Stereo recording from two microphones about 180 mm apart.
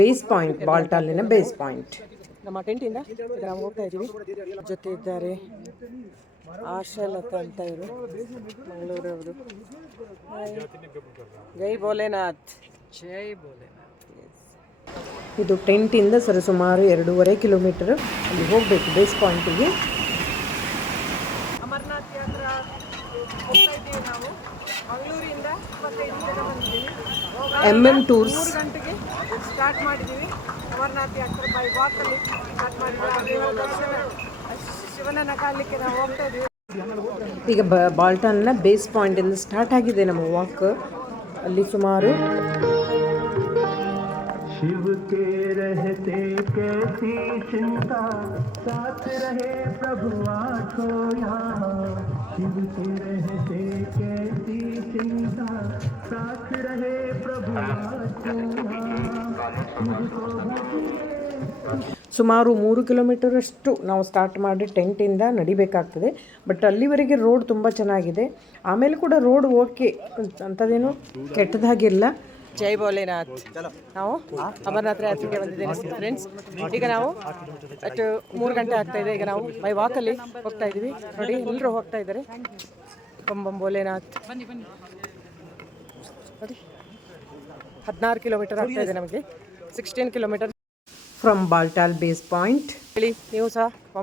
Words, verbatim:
Base point, ಬಾಲ್ಟಾಲಿನ base point. ನಮ್ಮ ಟೆಂಟಿಂದ ನಾವು ಹೋಗ್ತಾ ಇದ್ದೀವಿ. ಜೊತೆ ಇದ್ದಾರೆ ಆಶಾಲತಾ ಅಂತ ಇವರು, ಮಂಗಳೂರವರು. ಜೈ ಭೋಲೆನಾಥ್, ಜೈ ಭೋಲೆನಾಥ್. ಇದು ಟೆಂಟಿಂದ ಸರಿ ಸುಮಾರು ಎರಡೂವರೆ ಕಿಲೋಮೀಟರ್ ಅಲ್ಲಿ ಹೋಗಬೇಕು ಬೇಸ್ ಪಾಯಿಂಟಿಗೆ. ಅಮರನಾಥ್ ಯಾತ್ರಾ ಹೋಗ್ತಾ ಇದ್ದೀವಿ ನಾವು ಮಂಗಳೂರಿಂದ. ಇಪ್ಪತ್ತೈದು ಜನ ಬಂದಿದ್ದೀವಿ. ಎಮ್ ಎಮ್ ಟೂರ್ಸ್ ಮೂರು ಗಂಟೆಗೆ ಸ್ಟಾರ್ಟ್ ಮಾಡಿದ್ದೀವಿ. ಅಮರನಾಥ್ ಯಾತ್ರೆ ಬೈ ವಾಕಲ್ಲಿ ಸ್ಟಾರ್ಟ್ ಮಾಡಿದ್ದೀವಿ. ಶಿವನನ್ನ ಕಾಣಲಿಕ್ಕೆ ನಾವು ಹೋಗ್ತಾ ಇದ್ದೀವಿ. ಈಗ ಬ ಬಾಲ್ಟಾಲ್ನ ಬೇಸ್ ಪಾಯಿಂಟಿಂದ ಸ್ಟಾರ್ಟ್ ಆಗಿದೆ ನಮ್ಮ ವಾಕ್. ಅಲ್ಲಿ ಸುಮಾರು शिव के रहते कैसी चिंता, साथ रहे प्रभु आठो यहाँ. शिव के रहते कैसी चिंता, साथ रहे प्रभु आठो यहाँ. ಸುಮಾರು ಮೂರು ಕಿಲೋಮೀಟರ್ ಅಷ್ಟು ನಾವು ಸ್ಟಾರ್ಟ್ ಮಾಡಿ ಟೆಂಟಿಂದ ನಡಿಬೇಕಾಗ್ತದೆ. ಬಟ್ ಅಲ್ಲಿವರೆಗೆ ರೋಡ್ ತುಂಬ ಚೆನ್ನಾಗಿದೆ. ಆಮೇಲೆ ಕೂಡ ರೋಡ್ ಓಕೆ, ಅಂಥದ್ದೇನು ಕೆಟ್ಟದಾಗಿಲ್ಲ. ಜೈ ಭೋಲೆನಾಥ್. ನಾವು ಅಮರನಾಥ ಯಾತ್ರೆಗೆ ಬಂದಿದ್ದೇನೆ ಫ್ರೆಂಡ್ಸ್. ಈಗ ನಾವು ಅಷ್ಟು ಮೂರು ಗಂಟೆ ಆಗ್ತಾ ಇದೆ. ಈಗ ನಾವು ಬೈ ವಾಕಲ್ಲಿ ಹೋಗ್ತಾ ಇದ್ದೀವಿ. ನೋಡಿ ಎಲ್ಲರೂ ಹೋಗ್ತಾ ಇದ್ದಾರೆ. ಬಂ ಬಂ ಭೋಲೆನಾಥ್. ನೋಡಿ ಹದಿನಾರು ಕಿಲೋಮೀಟರ್ ಆಗ್ತಾ ಇದೆ ನಮಗೆ, sixteen kilometre from Baltal base point. ಹೇಳಿ ನೀವು ಸಹ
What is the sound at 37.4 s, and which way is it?
A woman's voice, 15° left (ahead or behind).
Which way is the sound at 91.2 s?
15° left (ahead or behind).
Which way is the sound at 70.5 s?
10° left (ahead or behind).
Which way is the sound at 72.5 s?
Centre (ahead or behind).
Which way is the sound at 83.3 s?
5° right (ahead or behind).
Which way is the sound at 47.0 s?
10° right (ahead or behind).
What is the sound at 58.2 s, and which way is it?
A woman's voice, 15° left (ahead or behind).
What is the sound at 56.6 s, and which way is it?
Speech, 5° left (ahead or behind).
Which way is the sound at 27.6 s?
20° left (ahead or behind).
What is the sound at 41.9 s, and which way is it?
Music, 10° right (ahead or behind).